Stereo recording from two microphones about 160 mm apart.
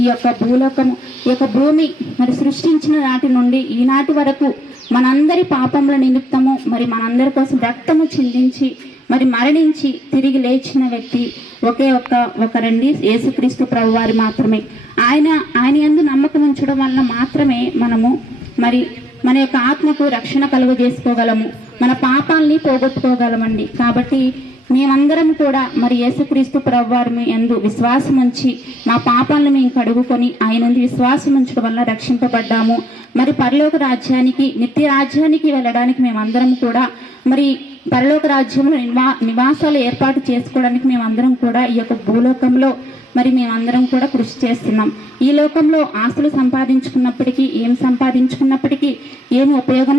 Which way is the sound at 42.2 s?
50° left (ahead or behind).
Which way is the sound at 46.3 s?
45° left (ahead or behind).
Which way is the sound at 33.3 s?
50° left (ahead or behind).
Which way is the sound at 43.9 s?
60° left (ahead or behind).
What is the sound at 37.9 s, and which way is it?
Speech, 50° left (ahead or behind).